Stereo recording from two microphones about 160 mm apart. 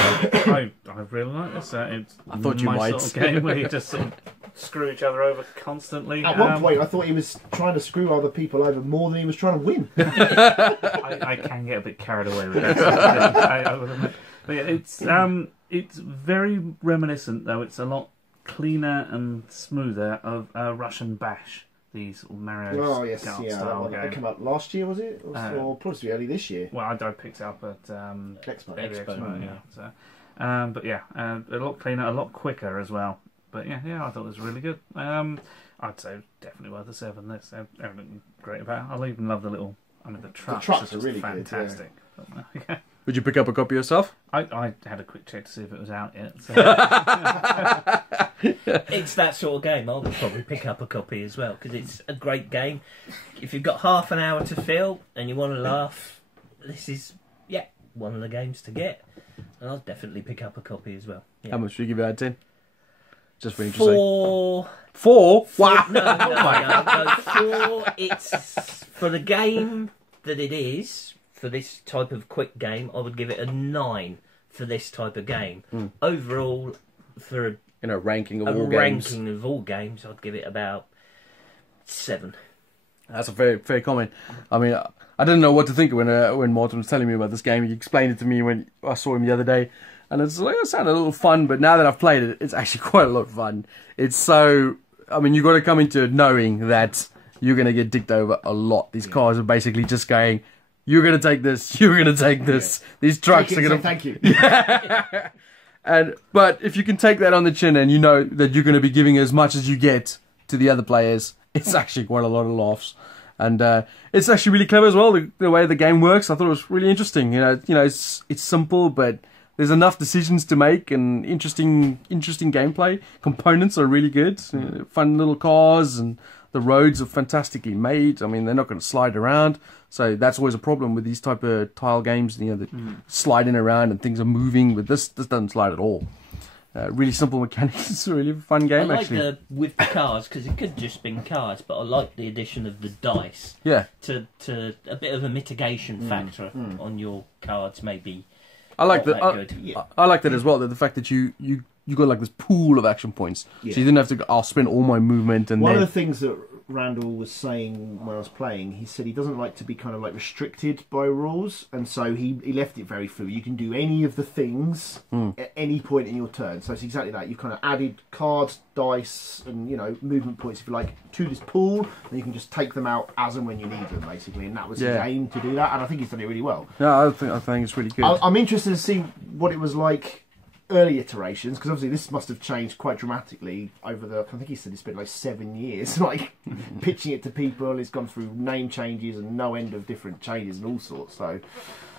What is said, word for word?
I, I really like this. Uh, it's I thought you might. Sort of game where you just sort of screw each other over constantly. At um, one point, I thought he was trying to screw other people over more than he was trying to win. I, I can get a bit carried away with that. I, I would admit. But yeah, it's um, it's very reminiscent, though. It's a lot cleaner and smoother of uh, Russian Bash. These Mario oh, yes, Kart yeah, style game. They came out last year, was it? Or, uh, or probably early this year. Well, I, I picked it up at um, Expo. Expo, Expo, yeah. So, um, but yeah, uh, a lot cleaner, a lot quicker as well. But yeah, yeah, I thought it was really good. Um, I'd say definitely worth a seven. This everything great about it. I even love the little. I mean, the trucks. The trucks are really fantastic. Good, yeah. But, yeah. Would you pick up a copy yourself? I, I had a quick check to see if it was out yet. So. It's that sort of game. I would probably pick up a copy as well because it's a great game. If you've got half an hour to fill and you want to laugh, this is yeah one of the games to get. And I'll definitely pick up a copy as well. Yeah. How much do you give it out of ten? Just for interesting. Four. Four? Wow. No, no, no, no, no. Four. It's for the game that it is. For this type of quick game, I would give it a nine for this type of game. Mm. Overall, for a, in a ranking of a all games, ranking of all games, I'd give it about seven. That's a very fair comment. I mean, I didn't know what to think when uh, when Martin was telling me about this game. He explained it to me when I saw him the other day, and it's like it sounded a little fun. But now that I've played it, it's actually quite a lot of fun. It's so. I mean, you've got to come into it knowing that you're going to get dicked over a lot. These yeah. cars are basically just going. You're going to take this, you're going to take this. Yeah. These trucks are going to... Thank you. Yeah. and But if you can take that on the chin and you know that you're going to be giving as much as you get to the other players, it's actually quite a lot of laughs. And uh, it's actually really clever as well, the, the way the game works. I thought it was really interesting. You know, you know, it's it's simple, but there's enough decisions to make and interesting interesting gameplay. Components are really good. Mm. Uh, fun little cars and the roads are fantastically made. I mean, they're not going to slide around. So that's always a problem with these type of tile games, you know, that mm. sliding around and things are moving. But this, this doesn't slide at all. Uh, really simple mechanics. It's a really fun game, I like actually. The, with the cars, because it could just been cars, but I like the addition of the dice. Yeah. To to a bit of a mitigation mm. factor mm. on your cards, maybe. I like that. I, yeah. I like that as well. That the fact that you you you got like this pool of action points, yeah. so you didn't have to go, I'll spend all my movement and. One then... of the things that Randall was saying when I was playing, he said he doesn't like to be kind of like restricted by rules, and so he, he left it very fluid. You can do any of the things mm. at any point in your turn. So it's exactly that. You've kind of added cards, dice, and you know movement points, if you like, to this pool, and you can just take them out as and when you need them, basically. And that was yeah. his aim to do that, and I think he's done it really well. Yeah, I think I think it's really good. I, I'm interested to see what it was like. Early iterations, because obviously this must have changed quite dramatically over the. I think he said it's been like seven years, like pitching it to people. It's gone through name changes and no end of different changes and all sorts. So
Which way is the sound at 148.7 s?
5° left (ahead or behind).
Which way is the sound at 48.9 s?
30° left (ahead or behind).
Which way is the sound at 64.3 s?
10° left (ahead or behind).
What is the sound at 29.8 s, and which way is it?
Speech, 5° right (ahead or behind).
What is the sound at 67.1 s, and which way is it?
Speech, centre (ahead or behind).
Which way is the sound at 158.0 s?
15° right (ahead or behind).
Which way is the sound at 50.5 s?
10° left (ahead or behind).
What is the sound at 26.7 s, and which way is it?
Speech, 10° right (ahead or behind).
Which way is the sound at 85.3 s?
25° left (ahead or behind).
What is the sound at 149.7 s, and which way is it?
Speech, 15° left (ahead or behind).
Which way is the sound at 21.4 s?
15° right (ahead or behind).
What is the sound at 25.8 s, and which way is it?
Speech, 60° right (ahead or behind).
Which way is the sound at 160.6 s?
10° right (ahead or behind).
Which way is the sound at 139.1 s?
30° left (ahead or behind).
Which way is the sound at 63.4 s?
10° left (ahead or behind).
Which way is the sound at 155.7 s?
55° right (ahead or behind).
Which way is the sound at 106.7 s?
Centre (ahead or behind).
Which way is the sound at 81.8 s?
15° left (ahead or behind).